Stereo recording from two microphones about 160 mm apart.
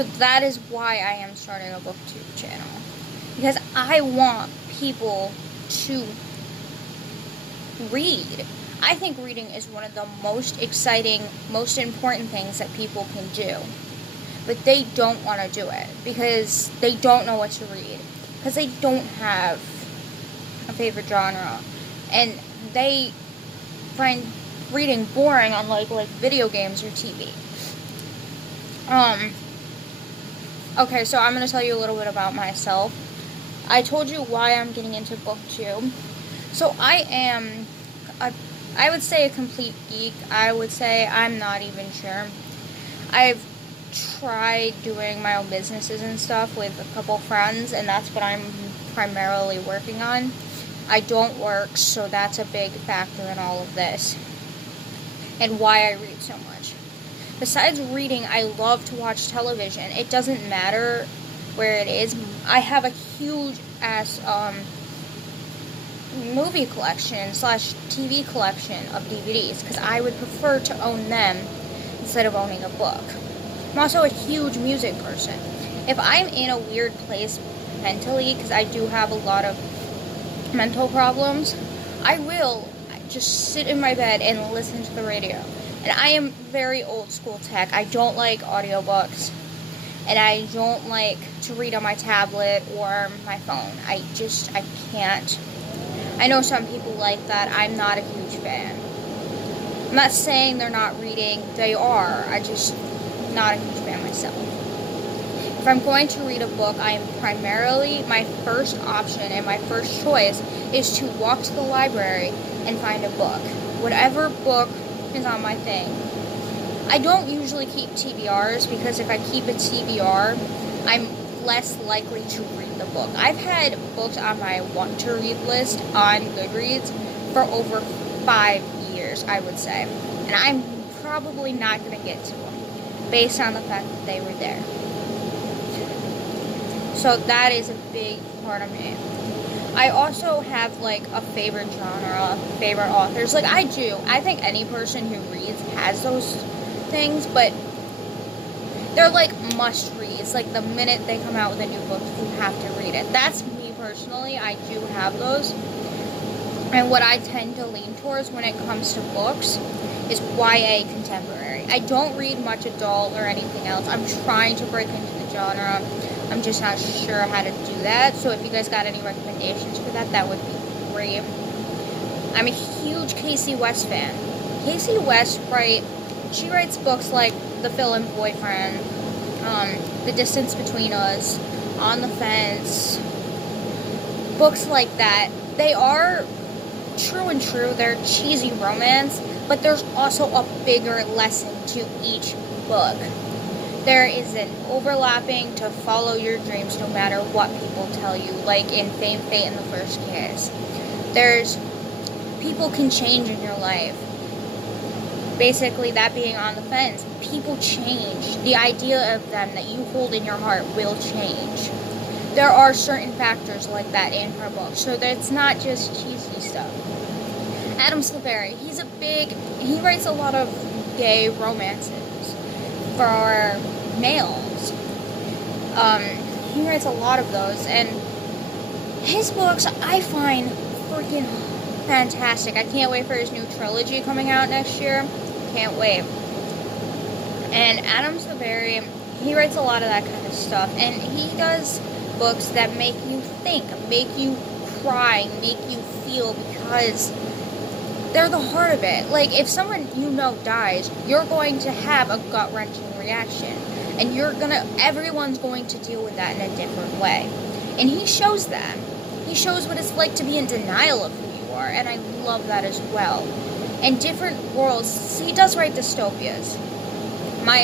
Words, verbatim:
That is why I am starting a booktube channel. Because I want people to read. I think reading is one of the most exciting, most important things that people can do. But they don't want to do it because they don't know what to read. Because they don't have a favorite genre. And they find reading boring on like, like video games or T V. Um, okay, so I'm going to tell you a little bit about myself. I told you why I'm getting into booktube. So I am, a, I would say a complete geek. I would say I'm not even sure. I've tried doing my own businesses and stuff with a couple friends, and that's what I'm primarily working on. I don't work, so that's a big factor in all of this and why I read so much. Besides reading, I love to watch television. It doesn't matter where it is. I have a huge ass um, movie collection slash T V collection of D V Ds because I would prefer to own them instead of owning a book. I'm also a huge music person. If I'm in a weird place mentally, because I do have a lot of mental problems, I will just sit in my bed and listen to the radio. And I am very old school tech. I don't like audiobooks. And I don't like to read on my tablet or my phone. I just, I can't. I know some people like that. I'm not a huge fan. I'm not saying they're not reading. They are. I just, not a huge fan myself. If I'm going to read a book, I am primarily, my first option and my first choice is to walk to the library and find a book. Whatever book is on my thing. I don't usually keep T B Rs because if I keep a T B R, I'm less likely to read the book. I've had books on my want to read list on Goodreads for over five years, I would say. And I'm probably not going to get to them based on the fact that they were there. So that is a big part of me. I also have like a favorite genre, favorite authors. Like I do. I think any person who reads has those things, but they're like must reads. Like the minute they come out with a new book, you have to read it. That's me personally. I do have those. And what I tend to lean towards when it comes to books is Y A contemporary. I don't read much adult or anything else. I'm trying to break into the genre. I'm just not sure how to do that. So if you guys got any recommendations for that, that would be great. I'm a huge Casey West fan. Casey West, right? She writes books like The Fill-In Boyfriend, um, The Distance Between Us, On the Fence, books like that. They are true and true. They're cheesy romance, but there's also a bigger lesson to each book. There is an overlapping to follow your dreams no matter what people tell you, like in Fame, Fate, and The First Kiss. There's people can change in your life. Basically, that being On the Fence. People change. The idea of them that you hold in your heart will change. There are certain factors like that in her book, so that it's not just cheesy stuff. Adam Silveri, he's a big, he writes a lot of gay romances for males. Um, he writes a lot of those, and his books I find freaking fantastic. I can't wait for his new trilogy coming out next year. Can't wait. And Adam Silveri, he writes a lot of that kind of stuff, and he does books that make you think, make you cry, make you feel, because they're the heart of it. Like, if someone you know dies, you're going to have a gut-wrenching reaction. And you're gonna, everyone's going to deal with that in a different way. And he shows that. He shows what it's like to be in denial of who you are, and I love that as well. And different worlds, he does write dystopias. My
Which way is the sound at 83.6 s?
15° left (ahead or behind).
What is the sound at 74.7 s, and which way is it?
A woman's voice, 10° left (ahead or behind).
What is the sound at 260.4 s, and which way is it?
Speech, 15° left (ahead or behind).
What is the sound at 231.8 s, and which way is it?
A woman's voice, 15° left (ahead or behind).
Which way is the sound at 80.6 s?
10° left (ahead or behind).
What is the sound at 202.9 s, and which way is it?
A woman's voice, 15° left (ahead or behind).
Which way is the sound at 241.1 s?
80° right.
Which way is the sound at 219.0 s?
15° left (ahead or behind).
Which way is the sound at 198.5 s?
15° left (ahead or behind).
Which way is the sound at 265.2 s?
10° left (ahead or behind).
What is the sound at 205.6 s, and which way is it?
A woman's voice, 15° left (ahead or behind).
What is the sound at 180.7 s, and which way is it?
Speech, 15° left (ahead or behind).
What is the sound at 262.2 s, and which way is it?
Speech, 10° left (ahead or behind).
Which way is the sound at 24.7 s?
15° left (ahead or behind).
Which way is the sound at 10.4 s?
15° left (ahead or behind).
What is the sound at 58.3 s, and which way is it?
Speech, 15° left (ahead or behind).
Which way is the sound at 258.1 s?
15° left (ahead or behind).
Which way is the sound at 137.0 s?
10° left (ahead or behind).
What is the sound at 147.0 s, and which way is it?
Speech, 15° left (ahead or behind).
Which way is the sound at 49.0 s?
10° left (ahead or behind).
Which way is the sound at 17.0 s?
15° left (ahead or behind).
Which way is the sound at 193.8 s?
15° left (ahead or behind).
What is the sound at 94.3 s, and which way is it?
A woman's voice, 10° left (ahead or behind).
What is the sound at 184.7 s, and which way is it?
Speech, 15° left (ahead or behind).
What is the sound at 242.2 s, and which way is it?
A woman's voice, 15° left (ahead or behind).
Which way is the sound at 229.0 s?
15° left (ahead or behind).